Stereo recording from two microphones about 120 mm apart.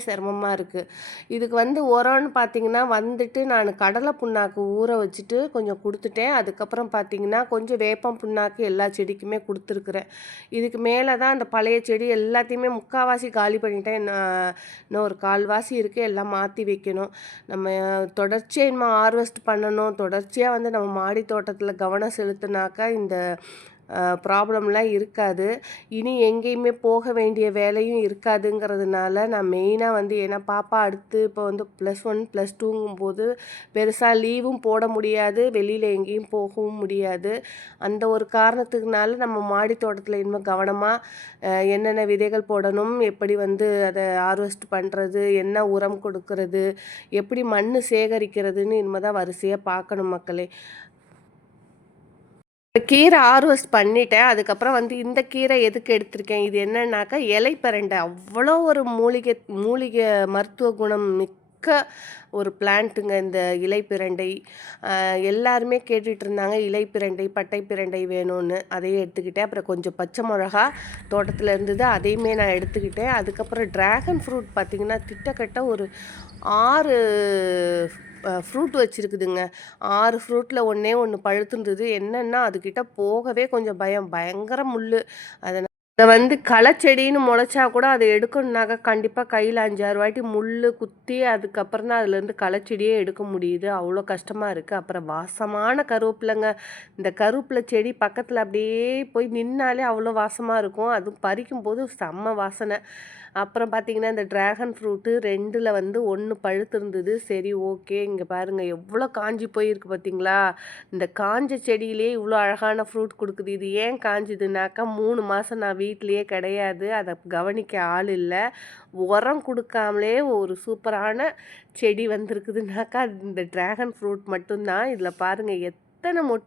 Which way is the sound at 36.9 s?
20° left (ahead or behind).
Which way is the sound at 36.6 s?
10° left (ahead or behind).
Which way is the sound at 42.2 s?
25° left (ahead or behind).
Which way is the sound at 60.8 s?
15° left (ahead or behind).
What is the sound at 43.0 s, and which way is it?
A woman's voice, 25° left (ahead or behind).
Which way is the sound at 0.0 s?
35° left (ahead or behind).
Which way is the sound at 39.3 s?
10° left (ahead or behind).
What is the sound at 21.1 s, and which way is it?
Speech, 25° left (ahead or behind).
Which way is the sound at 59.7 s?
25° left (ahead or behind).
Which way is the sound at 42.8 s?
15° left (ahead or behind).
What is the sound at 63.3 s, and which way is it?
Speech, 20° left (ahead or behind).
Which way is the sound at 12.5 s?
10° left (ahead or behind).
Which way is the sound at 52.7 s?
20° left (ahead or behind).